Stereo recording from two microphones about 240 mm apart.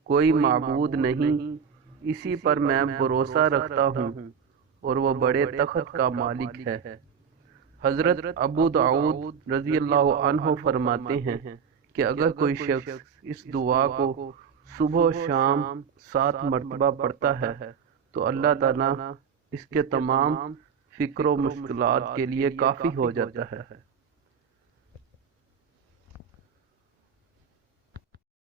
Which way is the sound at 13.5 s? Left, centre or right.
Right.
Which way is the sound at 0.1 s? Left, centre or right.
Right.